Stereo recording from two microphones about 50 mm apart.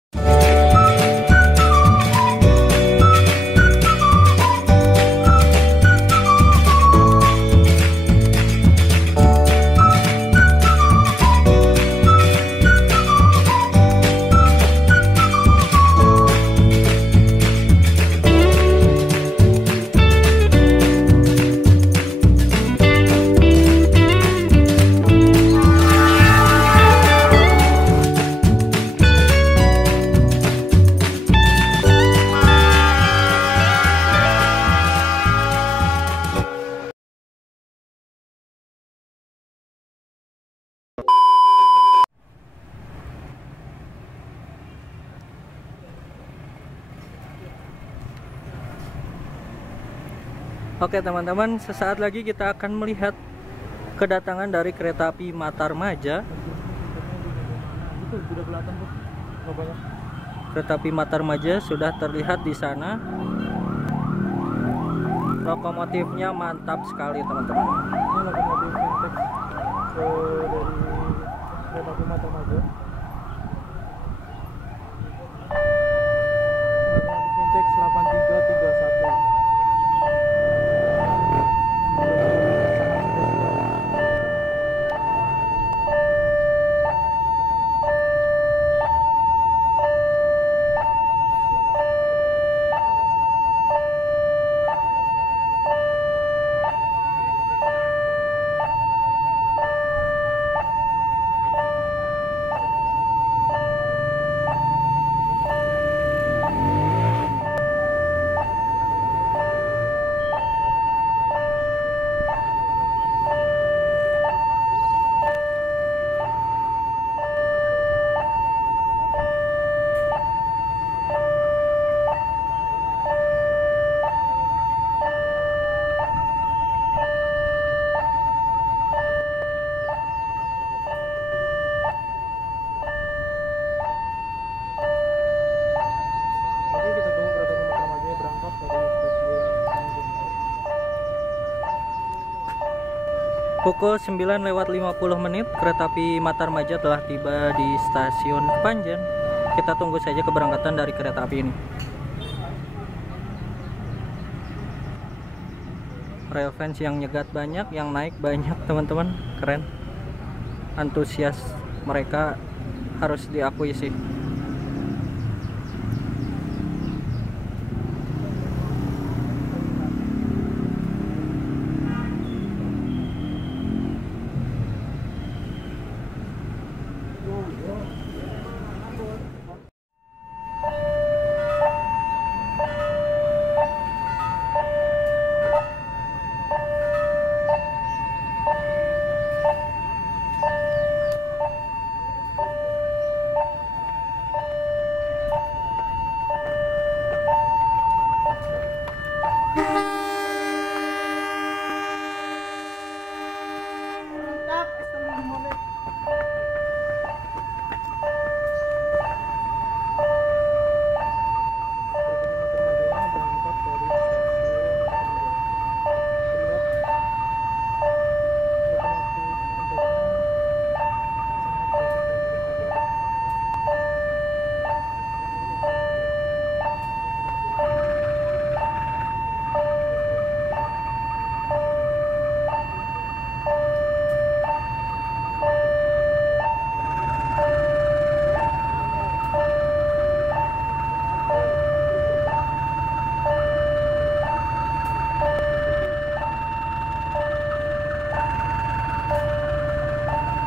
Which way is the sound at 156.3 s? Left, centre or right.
Centre.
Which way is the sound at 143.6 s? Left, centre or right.
Centre.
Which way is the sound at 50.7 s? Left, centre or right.
Centre.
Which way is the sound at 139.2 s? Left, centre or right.
Right.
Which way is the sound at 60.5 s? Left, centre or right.
Centre.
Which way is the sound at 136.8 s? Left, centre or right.
Right.